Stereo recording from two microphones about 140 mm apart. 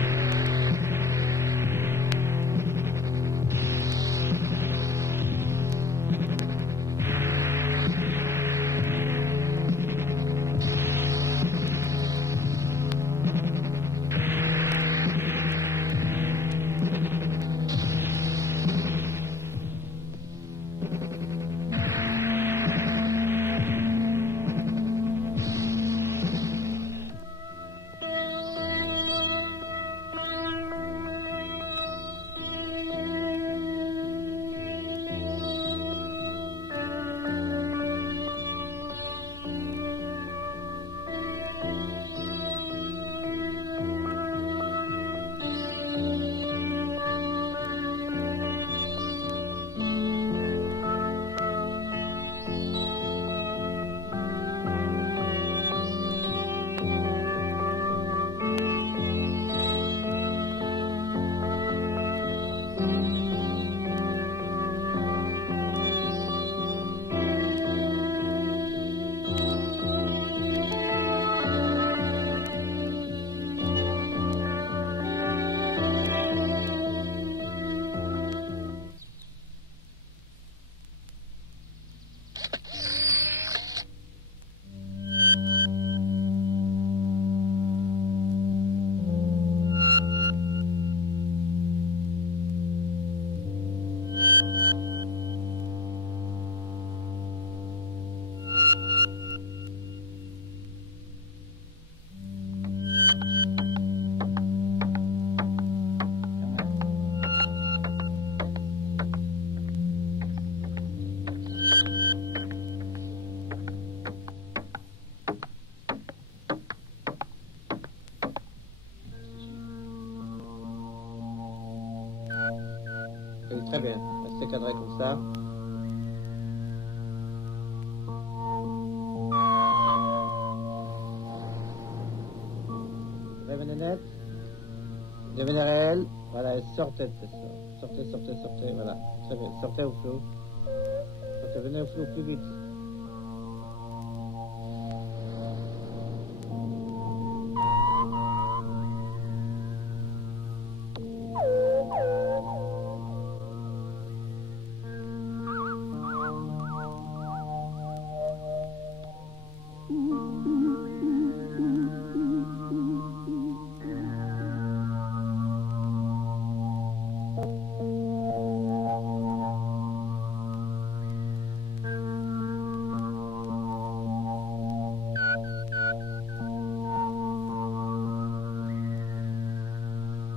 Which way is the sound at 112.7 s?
25° right (ahead or behind).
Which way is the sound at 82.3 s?
25° right (ahead or behind).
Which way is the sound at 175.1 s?
25° right (ahead or behind).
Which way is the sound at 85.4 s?
30° right (ahead or behind).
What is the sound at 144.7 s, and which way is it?
Music, 30° right (ahead or behind).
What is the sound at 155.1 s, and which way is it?
Music, 25° right (ahead or behind).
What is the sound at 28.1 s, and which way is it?
Music, 25° right (ahead or behind).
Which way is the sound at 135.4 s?
25° right (ahead or behind).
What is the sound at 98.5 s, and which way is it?
Music, 30° right (ahead or behind).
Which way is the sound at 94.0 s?
20° right (ahead or behind).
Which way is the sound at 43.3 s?
25° right (ahead or behind).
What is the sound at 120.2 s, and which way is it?
Music, 35° right (ahead or behind).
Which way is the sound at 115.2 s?
25° right (ahead or behind).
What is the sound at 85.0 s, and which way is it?
Music, 20° right (ahead or behind).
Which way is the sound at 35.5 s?
25° right (ahead or behind).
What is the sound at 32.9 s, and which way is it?
Music, 25° right (ahead or behind).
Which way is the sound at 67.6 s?
25° right (ahead or behind).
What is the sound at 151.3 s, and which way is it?
Music, 30° right (ahead or behind).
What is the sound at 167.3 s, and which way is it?
Music, 35° right (ahead or behind).